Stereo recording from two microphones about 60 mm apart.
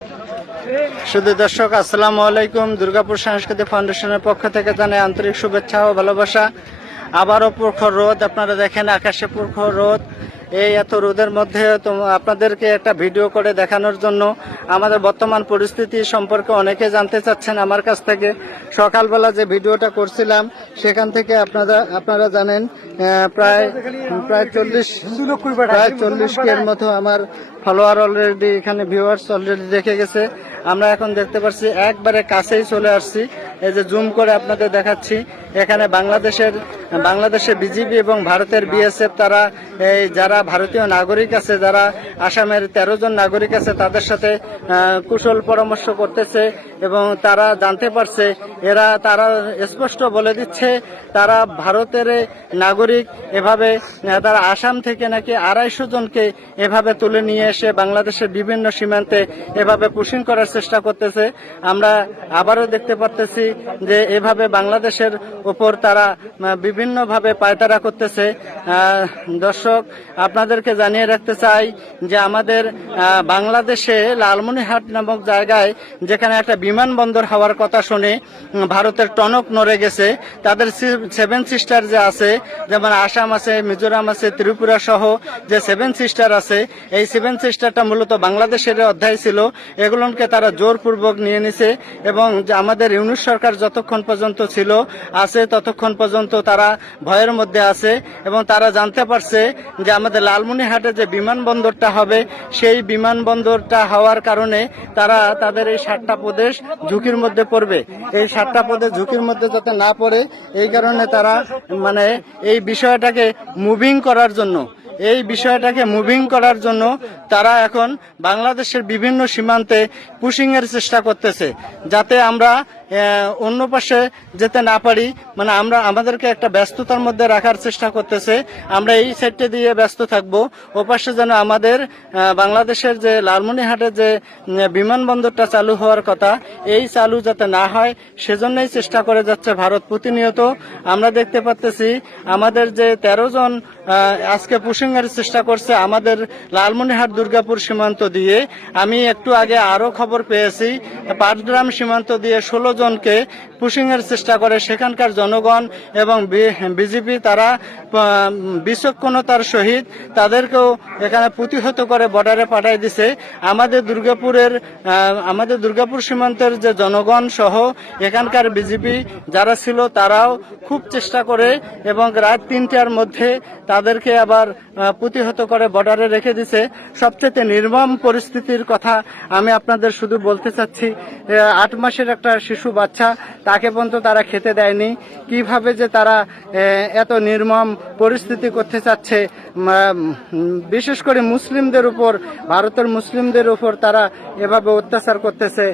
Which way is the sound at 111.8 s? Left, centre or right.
Left.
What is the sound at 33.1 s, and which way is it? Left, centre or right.
A man's voice, left.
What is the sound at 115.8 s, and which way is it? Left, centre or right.
A man's voice, centre.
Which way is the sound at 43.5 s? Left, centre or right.
Left.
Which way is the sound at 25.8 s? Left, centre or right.
Left.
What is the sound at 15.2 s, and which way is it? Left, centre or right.
Speech, centre.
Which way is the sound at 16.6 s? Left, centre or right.
Centre.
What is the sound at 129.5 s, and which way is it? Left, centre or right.
A man's voice, left.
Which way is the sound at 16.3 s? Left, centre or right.
Centre.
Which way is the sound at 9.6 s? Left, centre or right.
Left.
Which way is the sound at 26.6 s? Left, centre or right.
Left.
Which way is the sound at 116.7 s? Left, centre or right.
Centre.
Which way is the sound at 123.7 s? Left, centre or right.
Centre.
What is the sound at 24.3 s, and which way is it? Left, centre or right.
A man's voice, left.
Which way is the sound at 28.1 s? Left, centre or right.
Left.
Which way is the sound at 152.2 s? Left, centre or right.
Left.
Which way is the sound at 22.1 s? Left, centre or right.
Left.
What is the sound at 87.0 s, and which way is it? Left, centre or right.
A man's voice, left.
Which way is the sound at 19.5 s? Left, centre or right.
Left.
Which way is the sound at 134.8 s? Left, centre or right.
Centre.